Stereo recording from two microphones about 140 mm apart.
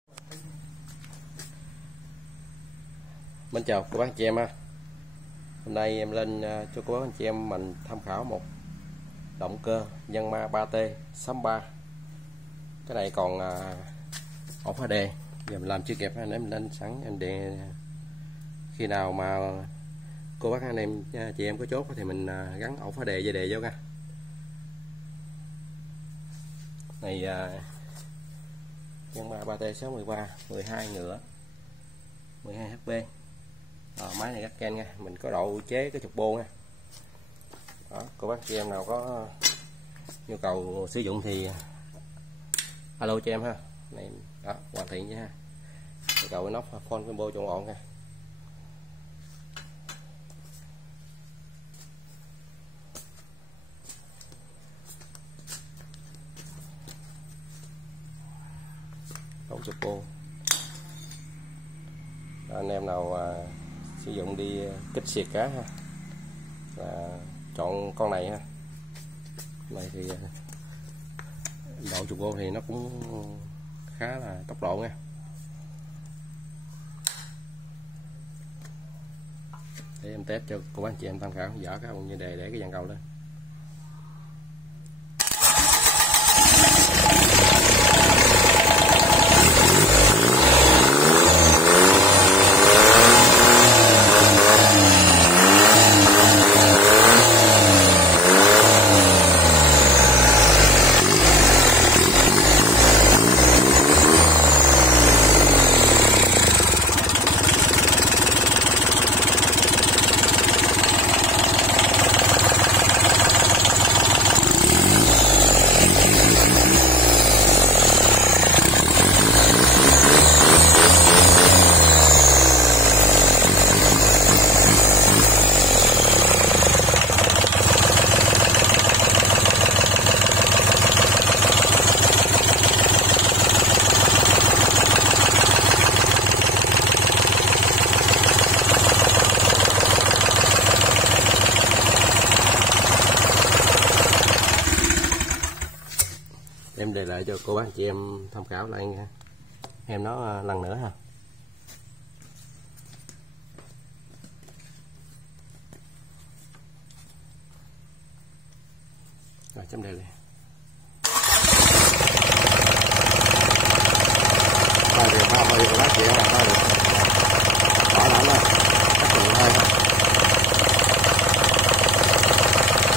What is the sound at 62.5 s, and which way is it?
Cutlery, 10° right (ahead or behind).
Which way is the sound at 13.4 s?
5° right (ahead or behind).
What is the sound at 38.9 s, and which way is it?
Speech, 25° right (ahead or behind).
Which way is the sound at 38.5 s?
15° right (ahead or behind).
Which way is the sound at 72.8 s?
25° right (ahead or behind).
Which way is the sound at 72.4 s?
10° right (ahead or behind).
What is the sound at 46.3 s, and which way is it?
Cutlery, 5° right (ahead or behind).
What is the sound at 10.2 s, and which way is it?
Speech, 10° right (ahead or behind).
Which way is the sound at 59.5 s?
Centre (ahead or behind).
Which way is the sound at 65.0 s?
10° right (ahead or behind).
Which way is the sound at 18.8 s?
5° right (ahead or behind).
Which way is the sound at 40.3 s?
10° right (ahead or behind).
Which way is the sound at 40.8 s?
20° right (ahead or behind).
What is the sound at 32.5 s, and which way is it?
Speech, 5° right (ahead or behind).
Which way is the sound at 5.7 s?
5° right (ahead or behind).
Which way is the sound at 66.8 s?
10° right (ahead or behind).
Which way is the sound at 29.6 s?
15° right (ahead or behind).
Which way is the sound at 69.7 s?
15° right (ahead or behind).